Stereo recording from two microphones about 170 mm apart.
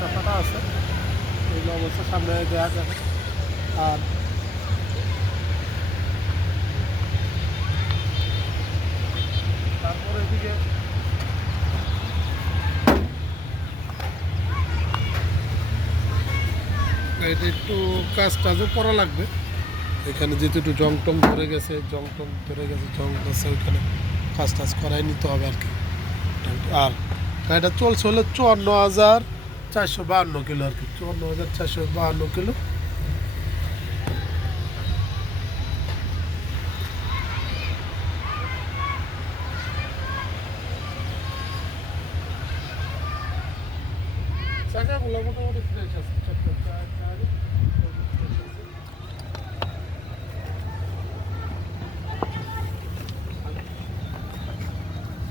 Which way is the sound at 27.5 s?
60° right (ahead or behind).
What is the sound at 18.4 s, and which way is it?
Speech, 90° right.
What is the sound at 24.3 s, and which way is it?
Speech, 55° right (ahead or behind).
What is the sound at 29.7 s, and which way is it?
A man's voice, 5° right (ahead or behind).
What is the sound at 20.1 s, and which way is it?
Speech, 75° right (ahead or behind).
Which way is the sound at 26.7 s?
40° right (ahead or behind).